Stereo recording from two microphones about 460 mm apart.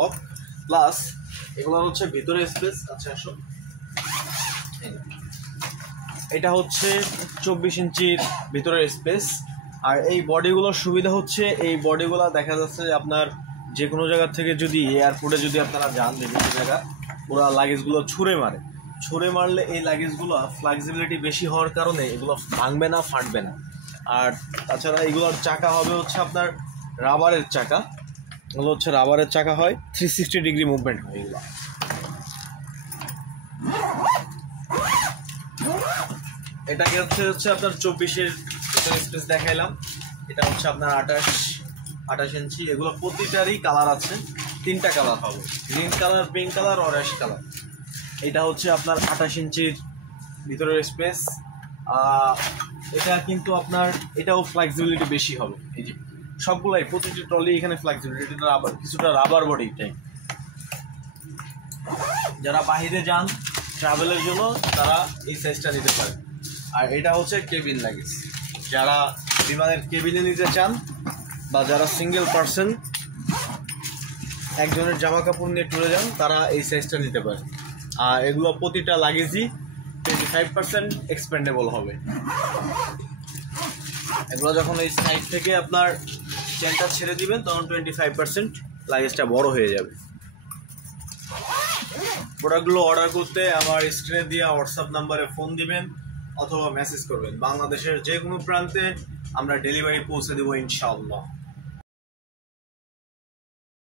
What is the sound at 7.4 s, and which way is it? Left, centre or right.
Speech, left.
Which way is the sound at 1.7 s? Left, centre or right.
Left.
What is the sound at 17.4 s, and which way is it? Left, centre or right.
Speech, left.